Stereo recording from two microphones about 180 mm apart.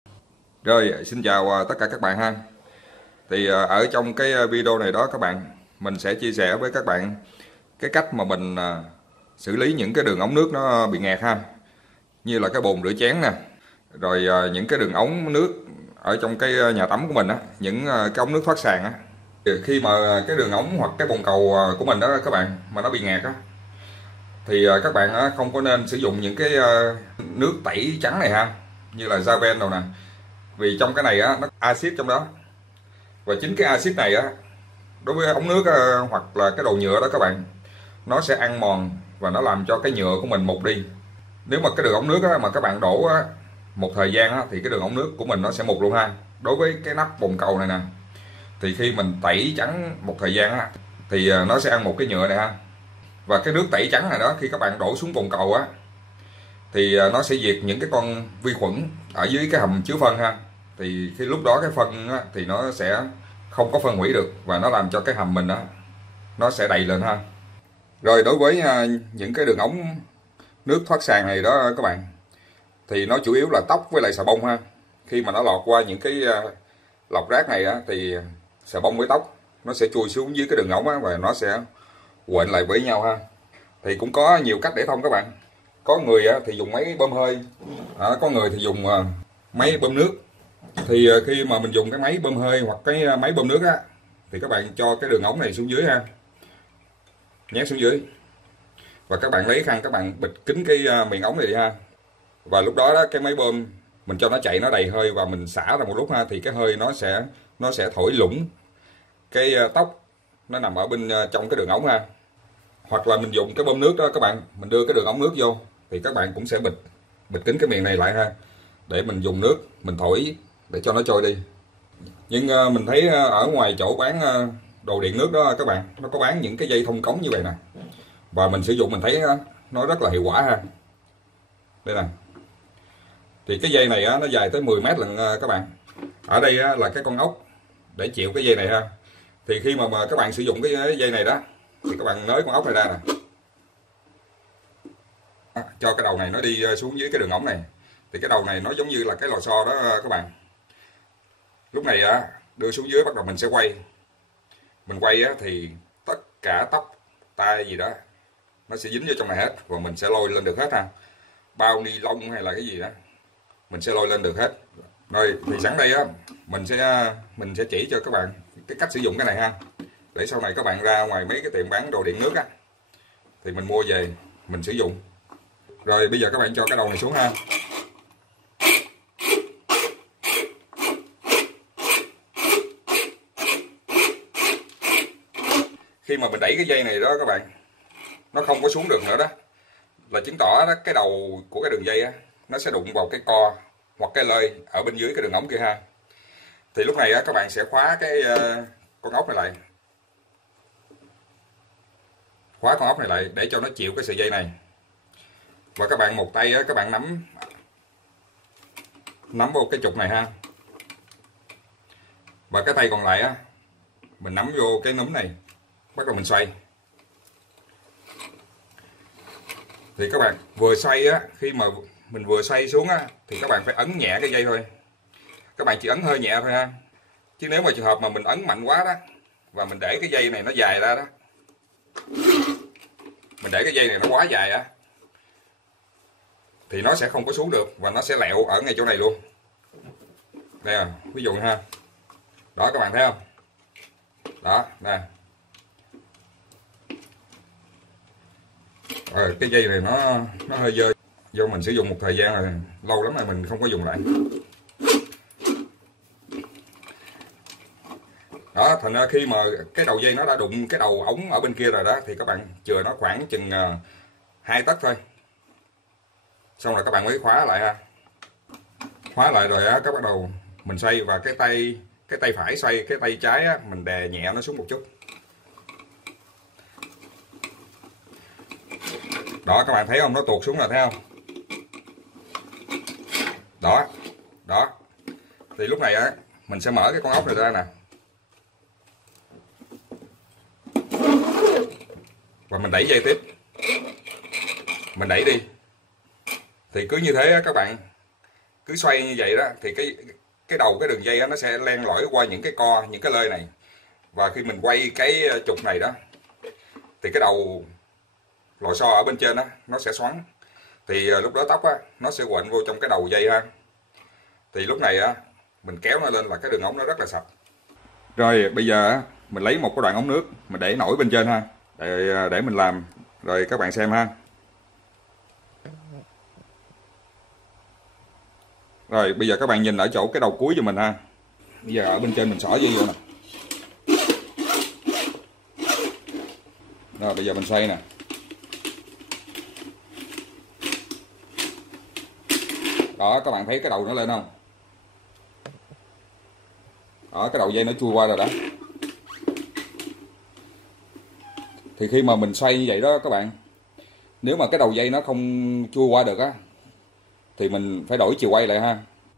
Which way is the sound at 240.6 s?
50° left (ahead or behind).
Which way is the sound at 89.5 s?
40° right (ahead or behind).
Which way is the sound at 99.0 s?
50° right (ahead or behind).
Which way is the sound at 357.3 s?
30° left (ahead or behind).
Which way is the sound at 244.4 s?
50° left (ahead or behind).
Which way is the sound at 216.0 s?
45° left (ahead or behind).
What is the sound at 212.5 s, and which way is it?
Speech, 45° left (ahead or behind).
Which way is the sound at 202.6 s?
55° left (ahead or behind).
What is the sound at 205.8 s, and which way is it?
Speech, 50° left (ahead or behind).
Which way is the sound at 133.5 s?
35° right (ahead or behind).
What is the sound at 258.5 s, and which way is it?
Speech, 50° left (ahead or behind).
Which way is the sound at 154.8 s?
50° left (ahead or behind).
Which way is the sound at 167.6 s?
50° left (ahead or behind).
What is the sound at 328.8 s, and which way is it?
A man's voice, centre (ahead or behind).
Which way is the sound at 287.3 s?
60° left (ahead or behind).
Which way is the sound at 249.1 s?
50° left (ahead or behind).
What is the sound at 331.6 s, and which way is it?
Speech, 50° left (ahead or behind).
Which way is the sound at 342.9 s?
40° left (ahead or behind).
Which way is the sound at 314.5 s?
55° left (ahead or behind).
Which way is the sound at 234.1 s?
50° left (ahead or behind).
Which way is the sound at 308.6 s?
55° left (ahead or behind).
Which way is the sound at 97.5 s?
50° right (ahead or behind).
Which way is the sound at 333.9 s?
40° left (ahead or behind).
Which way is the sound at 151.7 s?
50° left (ahead or behind).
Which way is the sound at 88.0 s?
35° right (ahead or behind).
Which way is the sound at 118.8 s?
30° right (ahead or behind).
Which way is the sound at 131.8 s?
40° right (ahead or behind).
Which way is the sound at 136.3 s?
50° right (ahead or behind).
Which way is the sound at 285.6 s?
55° left (ahead or behind).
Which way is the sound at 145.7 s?
50° left (ahead or behind).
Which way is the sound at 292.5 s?
55° left (ahead or behind).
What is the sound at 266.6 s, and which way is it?
A man's voice, 50° left (ahead or behind).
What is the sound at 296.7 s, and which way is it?
A man's voice, 60° left (ahead or behind).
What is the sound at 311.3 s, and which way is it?
Speech, 60° left (ahead or behind).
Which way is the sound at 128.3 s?
35° right (ahead or behind).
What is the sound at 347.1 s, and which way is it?
Speech, 35° left (ahead or behind).